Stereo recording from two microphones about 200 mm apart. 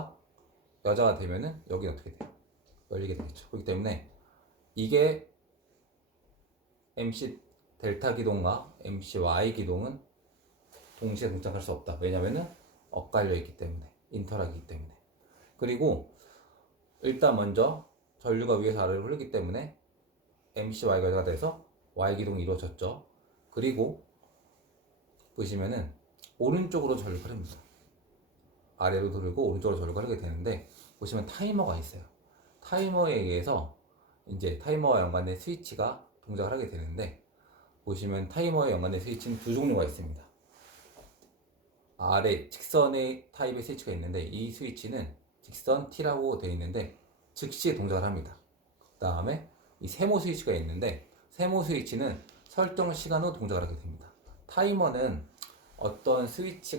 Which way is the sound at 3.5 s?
60° right (ahead or behind).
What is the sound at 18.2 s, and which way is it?
Speech, 55° right (ahead or behind).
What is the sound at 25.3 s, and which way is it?
Speech, 55° right (ahead or behind).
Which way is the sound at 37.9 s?
55° right (ahead or behind).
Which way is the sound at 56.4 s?
60° right (ahead or behind).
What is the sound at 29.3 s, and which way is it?
Speech, 55° right (ahead or behind).